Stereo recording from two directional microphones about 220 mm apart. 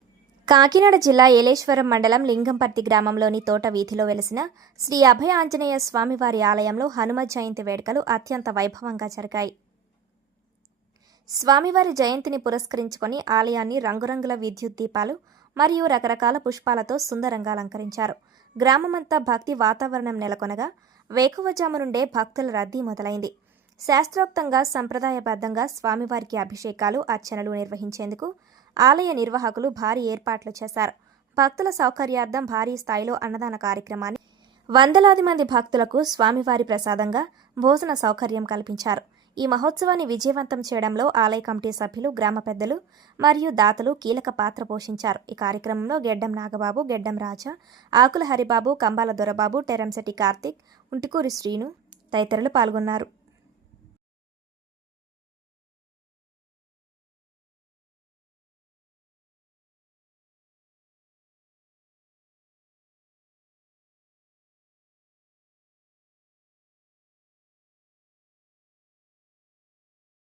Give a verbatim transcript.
కాకినాడ జిల్లా ఏలేశ్వరం మండలం లింగంపర్తి గ్రామంలోని తోట వీధిలో వెలిసిన శ్రీ అభయ ఆంజనేయ స్వామివారి ఆలయంలో హనుమ జయంతి వేడుకలు అత్యంత వైభవంగా జరిగాయి. స్వామివారి జయంతిని పురస్కరించుకొని ఆలయాన్ని రంగురంగుల విద్యుత్ దీపాలు మరియు రకరకాల పుష్పాలతో సుందరంగా అలంకరించారు. గ్రామమంతా భక్తి వాతావరణం నెలకొనగా వేకువజాము నుండే భక్తుల రద్దీ మొదలైంది. శాస్త్రోక్తంగా సంప్రదాయబద్ధంగా స్వామివారికి అభిషేకాలు, అర్చనలు నిర్వహించేందుకు ఆలయ నిర్వాహకులు భారీ ఏర్పాట్లు చేశారు. భక్తుల సౌకర్యార్థం భారీ స్థాయిలో అన్నదాన కార్యక్రమాన్ని, వందలాది మంది భక్తులకు స్వామివారి ప్రసాదంగా భోజన సౌకర్యం కల్పించారు. ఈ మహోత్సవాన్ని విజయవంతం చేయడంలో ఆలయ కమిటీ సభ్యులు, గ్రామ పెద్దలు మరియు దాతలు కీలక పాత్ర పోషించారు. ఈ కార్యక్రమంలో గెడ్డం నాగబాబు, గెడ్డం రాజా, ఆకుల హరిబాబు, కంబాల దొరబాబు, టెరంశెట్టి కార్తిక్, ఉంటికూరి శ్రీను తదితరులు పాల్గొన్నారు.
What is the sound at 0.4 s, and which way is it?
A woman's voice, 20° right (ahead or behind).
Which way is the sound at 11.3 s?
15° right (ahead or behind).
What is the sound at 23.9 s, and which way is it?
A woman's voice, 15° right (ahead or behind).